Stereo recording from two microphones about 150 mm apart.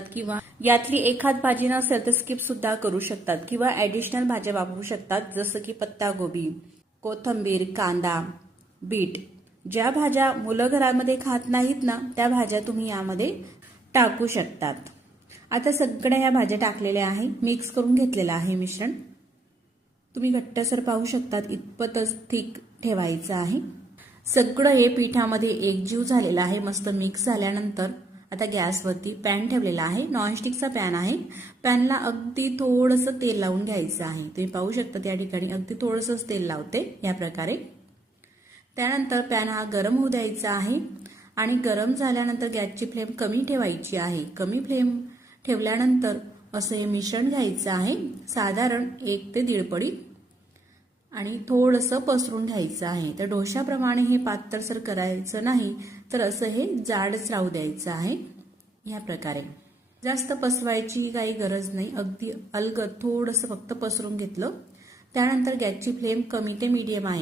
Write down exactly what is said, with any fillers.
किंवा यातली एखाद भाजी नसेल तर स्किप सुद्धा करू शकतात किंवा ॲडिशनल भाज्या वापरू शकतात, जसं की पत्तागोबी, कोथिंबीर, कांदा, बीट. ज्या भाज्या मुलं घरामध्ये खात नाहीत ना, त्या भाज्या तुम्ही यामध्ये टाकू शकतात. आता सगळ्या ह्या भाज्या टाकलेल्या आहे, मिक्स करून घेतलेलं आहे मिश्रण. तुम्ही घट्टसर पाहू शकतात, इतपतच थिक ठेवायचं आहे. सगळं हे पिठामध्ये एकजीव झालेलं आहे. मस्त मिक्स झाल्यानंतर आता गॅसवरती पॅन ठेवलेला आहे. नॉनस्टिकचा पॅन आहे. पॅनला अगदी थोडंसं तेल लावून घ्यायचं आहे. तुम्ही पाहू शकता त्या ठिकाणी अगदी थोडंसंच तेल लावते या प्रकारे. त्यानंतर पॅन हा गरम होऊ द्यायचा आहे आणि गरम झाल्यानंतर गॅसची फ्लेम कमी ठेवायची आहे. कमी फ्लेम ठेवल्यानंतर असं हे मिश्रण घ्यायचं आहे, साधारण एक ते दीड पडी, आणि थोडंसं पसरून घ्यायचं आहे. तर डोशाप्रमाणे हे पातळसर करायचं नाही, तर असं हे जाडच राहू द्यायचं आहे या प्रकारे. जास्त पसवायची काही गरज नाही, अगदी अलगद थोडंसं फक्त पसरून घेतलं. त्यानंतर गॅसची फ्लेम कमी ते मीडियम आहे.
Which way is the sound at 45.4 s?
20° right (ahead or behind).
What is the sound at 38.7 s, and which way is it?
A woman's voice, 20° right (ahead or behind).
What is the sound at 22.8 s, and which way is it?
A woman's voice, 20° right (ahead or behind).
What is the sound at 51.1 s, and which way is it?
A woman's voice, 20° right (ahead or behind).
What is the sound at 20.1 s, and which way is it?
A woman's voice, 20° right (ahead or behind).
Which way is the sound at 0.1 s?
10° right (ahead or behind).